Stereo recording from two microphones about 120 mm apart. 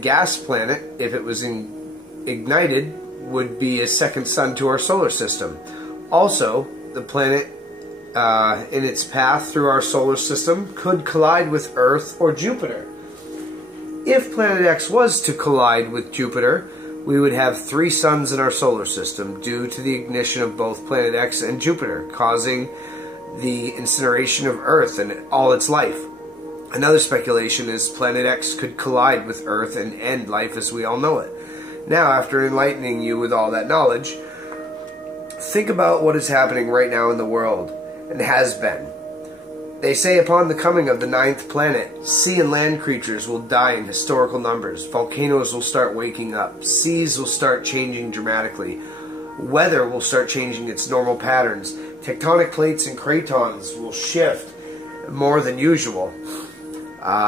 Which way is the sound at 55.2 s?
15° right (ahead or behind).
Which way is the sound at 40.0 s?
15° right (ahead or behind).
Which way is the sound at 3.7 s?
20° right (ahead or behind).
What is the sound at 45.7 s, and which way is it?
Speech, 25° right (ahead or behind).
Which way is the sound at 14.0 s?
20° right (ahead or behind).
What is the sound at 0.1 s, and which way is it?
Speech, 25° right (ahead or behind).